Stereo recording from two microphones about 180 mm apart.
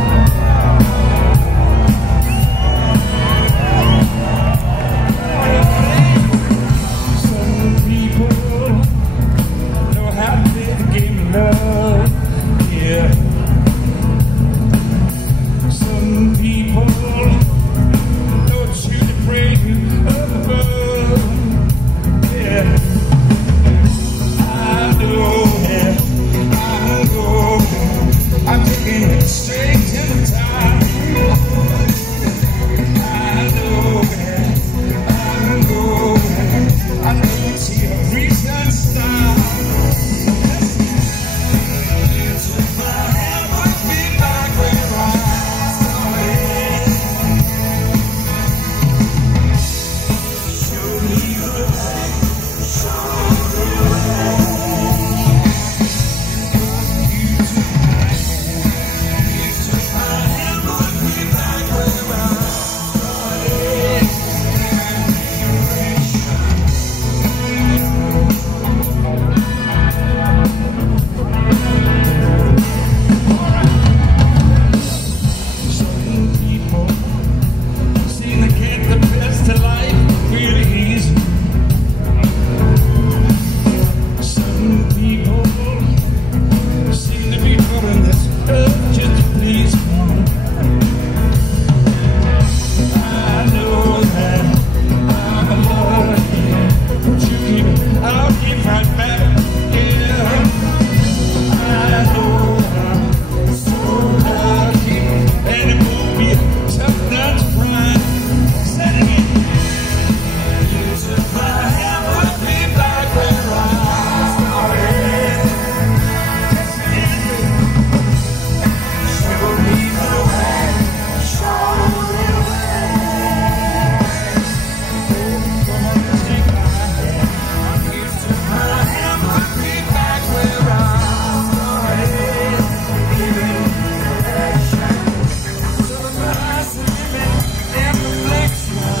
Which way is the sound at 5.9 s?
25° left (ahead or behind).